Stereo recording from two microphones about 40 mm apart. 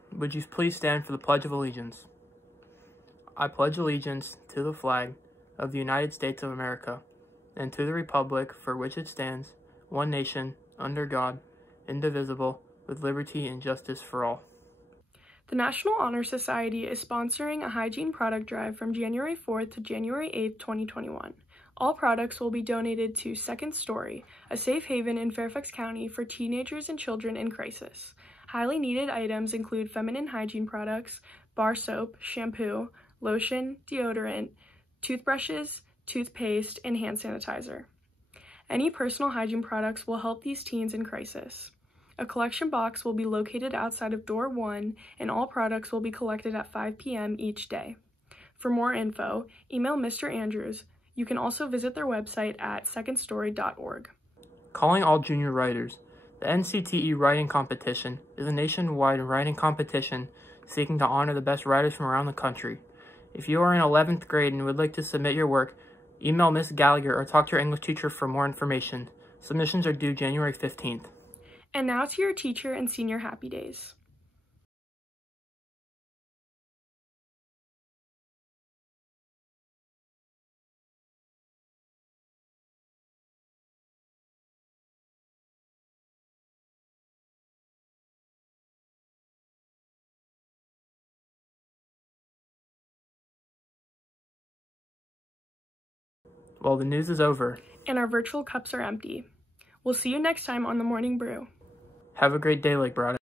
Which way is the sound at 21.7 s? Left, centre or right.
Right.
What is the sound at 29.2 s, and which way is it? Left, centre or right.
Speech, right.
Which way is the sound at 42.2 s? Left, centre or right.
Centre.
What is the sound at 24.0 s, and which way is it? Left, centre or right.
Speech, right.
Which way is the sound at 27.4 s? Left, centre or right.
Right.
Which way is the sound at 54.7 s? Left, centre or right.
Left.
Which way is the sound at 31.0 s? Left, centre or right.
Right.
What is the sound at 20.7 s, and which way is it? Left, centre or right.
Speech, right.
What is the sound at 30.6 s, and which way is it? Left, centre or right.
Speech, right.